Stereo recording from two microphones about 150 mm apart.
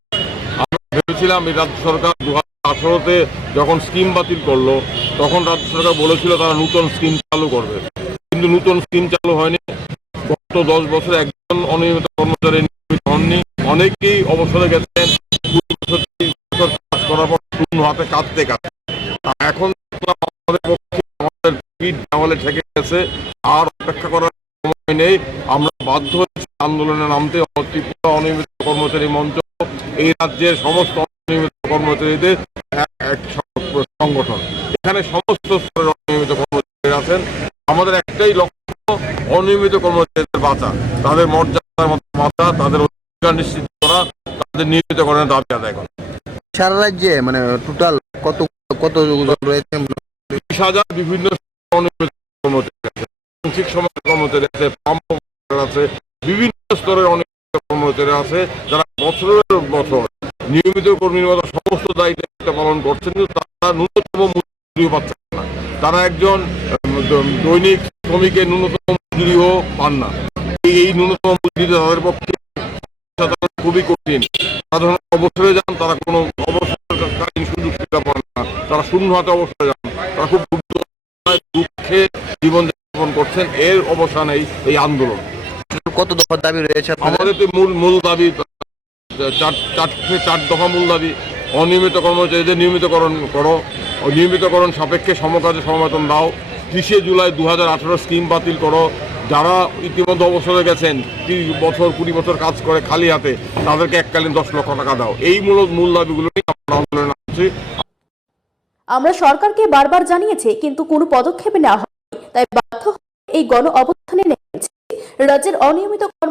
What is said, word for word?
আমরা ভেবেছিলাম এই রাজ্য সরকার দু হাজার আঠারোতে যখন স্কিম বাতিল করলো তখন রাজ্য সরকার বলেছিল তারা নতুন স্কিম চালু করবে, কিন্তু নতুন স্কিম চালু হয়নি। গত দশ বছরে একজন অনিয়মিত কর্মচারী নিয়মিত হননি, অনেকেই অবসরে গেছেন কাজ করার পর শূন্য হাতে কাঁদতে কাঁদতে। এখন আমাদের পক্ষে আমাদের পিঠ দেওয়ালে ঠেকে গেছে, আর অপেক্ষা করার সময় নেই। আমরা বাধ্য হয়েছি আন্দোলনে নামতে। ত্রিপুরা অনিয়মিত কর্মচারী মঞ্চ এই রাজ্যের সমস্ত অনিয়মিত কর্মচারীদের এক সংগঠন, এখানে সমস্ত স্তরের অনিয়মিত কর্মচারী আছেন। আমাদের একটাই লক্ষ্য অনিয়মিত কর্মচারীদের বাঁচা, তাদের মর্যাদার মতো বাঁচা, তাদের অধিকার নিশ্চিত করা, তাদের নিয়মিত করার দাবি আদায় করা। সারা রাজ্যে মানে টোটাল কত কত রয়েছে? বিশ হাজার বিভিন্ন অনিয়মিত কর্মচারী আছে, আংশিক সমাজের কর্মচারী আছে, পাম্প আছে, বিভিন্ন স্তরের অনিয়মিত কর্মচারী আছে যারা বছরের বছর নিয়মিত কর্মীর মতো সমস্ত দায়িত্ব পালন করছেন, কিন্তু তারা ন্যূনতম মজুরি পাচ্ছেন না। তারা একজন দৈনিক শ্রমিকের ন্যূনতম মজুরিও পান না। এই ন্যূনতম মজুরি তাদের পক্ষে খুবই কঠিন। সাধারণত অবসরে যান, তারা কোনো অবসরকালীন সুযোগ সুবিধা পান না, তারা শূন্য হাতে অবসরে যান, তারা খুব দুঃখে জীবনযাপন করছেন। এর অবসানেই এই আন্দোলন। কত দফা দাবি রয়েছে আমাদের? মূল মূল দাবি চারটে চার দফা মূল দাবি। অনিয়মিত কর্মচারীদের নিয়মিতকরণ করো, নিয়মিতকরণ সাপেক্ষে সমকাজে সমবেতন দাও। ত্রিশে জুলাই দু হাজার আঠারো স্কিম বাতিল করো। যারা ইতিমধ্যে অবসরে গেছেন, তিরিশ বছর কুড়ি বছর কাজ করে খালি হাতে, তাদেরকে এককালীন দশ লক্ষ টাকা দাও। এই মূল মূল দাবিগুলো নিয়ে আমরা আন্দোলনে নামছি। আমরা সরকারকে বারবার জানিয়েছি, কিন্তু কোনো পদক্ষেপ নেওয়া হয়নি, তাই বাধ্য হয়ে এই গণ অবস্থানে নেমেছে রাজ্যের অনিয়মিত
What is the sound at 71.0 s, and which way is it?
A man's voice, 5° left (ahead or behind).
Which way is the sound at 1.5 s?
10° left (ahead or behind).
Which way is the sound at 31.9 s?
40° left (ahead or behind).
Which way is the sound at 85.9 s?
15° left (ahead or behind).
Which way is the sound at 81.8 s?
45° left (ahead or behind).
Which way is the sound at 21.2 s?
10° left (ahead or behind).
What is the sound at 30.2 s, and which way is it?
A man's voice, 15° left (ahead or behind).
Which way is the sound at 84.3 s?
45° left (ahead or behind).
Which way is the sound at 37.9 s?
40° left (ahead or behind).